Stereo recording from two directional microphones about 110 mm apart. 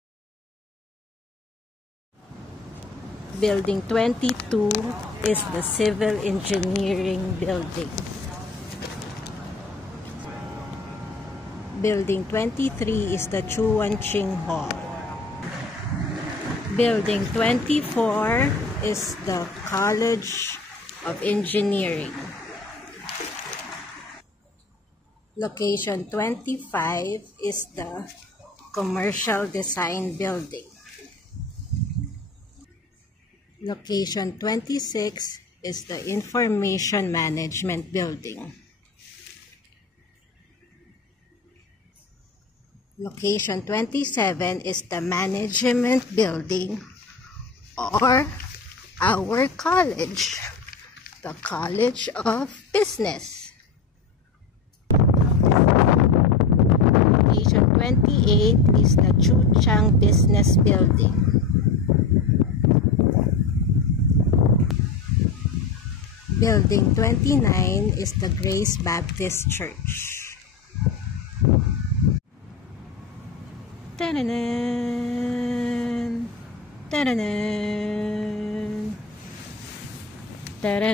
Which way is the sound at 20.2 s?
25° left (ahead or behind).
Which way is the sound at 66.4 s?
30° left (ahead or behind).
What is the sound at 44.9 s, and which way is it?
A woman's voice, 20° left (ahead or behind).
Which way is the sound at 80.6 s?
10° left (ahead or behind).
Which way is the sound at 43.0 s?
25° left (ahead or behind).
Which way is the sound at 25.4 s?
30° left (ahead or behind).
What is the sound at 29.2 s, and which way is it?
A woman's voice, 25° left (ahead or behind).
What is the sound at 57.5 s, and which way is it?
Speech, 5° left (ahead or behind).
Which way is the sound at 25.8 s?
20° left (ahead or behind).